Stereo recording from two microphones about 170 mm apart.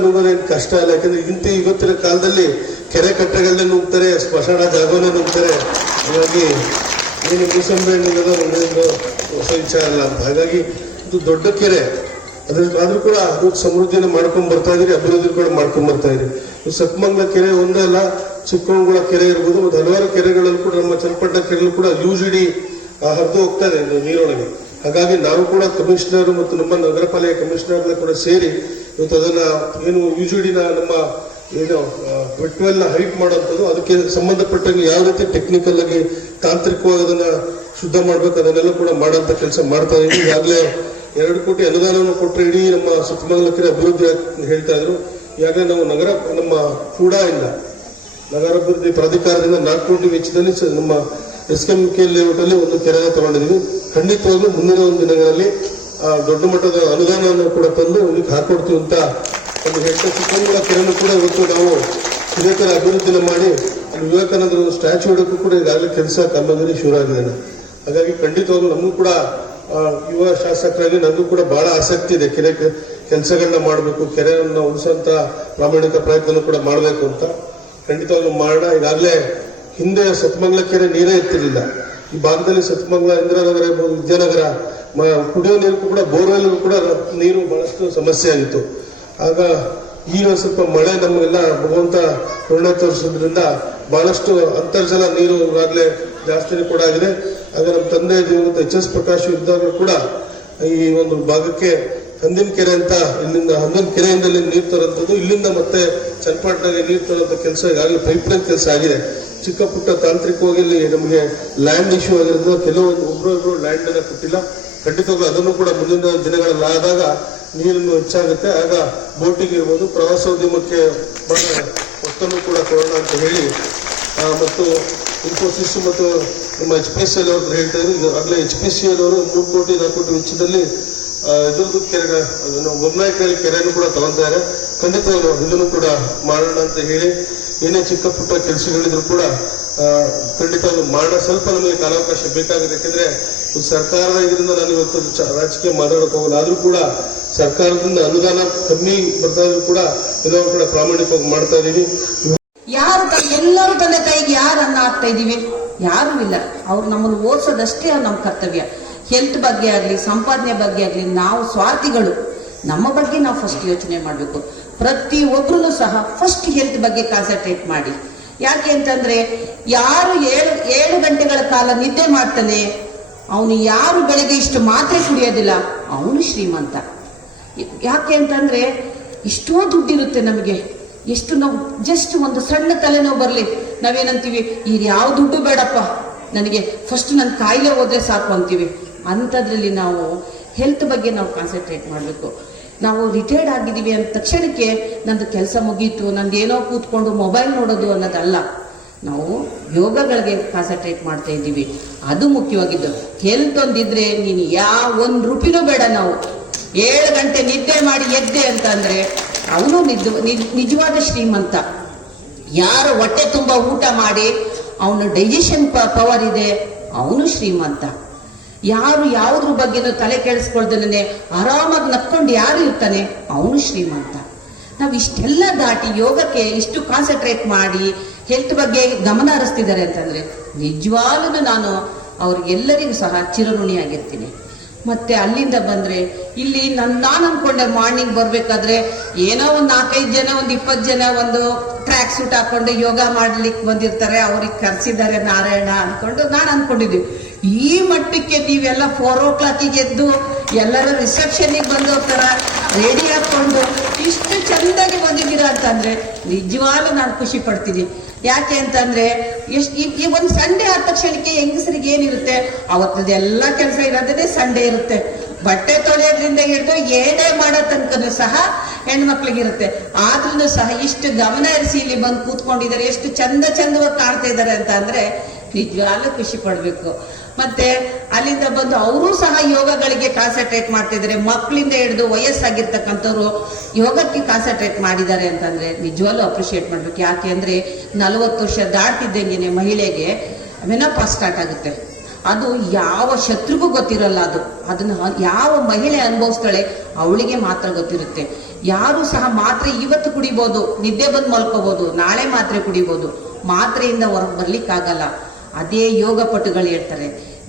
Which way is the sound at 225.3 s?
60° right (ahead or behind).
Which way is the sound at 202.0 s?
60° right (ahead or behind).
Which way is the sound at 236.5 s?
60° right (ahead or behind).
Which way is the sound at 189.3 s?
60° right (ahead or behind).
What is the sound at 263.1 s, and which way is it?
A woman's voice, 60° right (ahead or behind).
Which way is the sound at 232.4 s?
65° right (ahead or behind).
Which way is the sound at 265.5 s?
60° right (ahead or behind).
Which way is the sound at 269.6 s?
60° right (ahead or behind).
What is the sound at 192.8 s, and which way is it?
A woman's voice, 60° right (ahead or behind).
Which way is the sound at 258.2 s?
60° right (ahead or behind).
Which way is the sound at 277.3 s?
60° right (ahead or behind).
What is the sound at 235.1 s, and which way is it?
A woman's voice, 60° right (ahead or behind).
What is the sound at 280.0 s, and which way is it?
A woman's voice, 60° right (ahead or behind).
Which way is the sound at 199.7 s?
60° right (ahead or behind).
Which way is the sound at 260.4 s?
60° right (ahead or behind).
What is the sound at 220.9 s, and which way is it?
A woman's voice, 60° right (ahead or behind).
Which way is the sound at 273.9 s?
60° right (ahead or behind).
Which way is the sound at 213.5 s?
55° right (ahead or behind).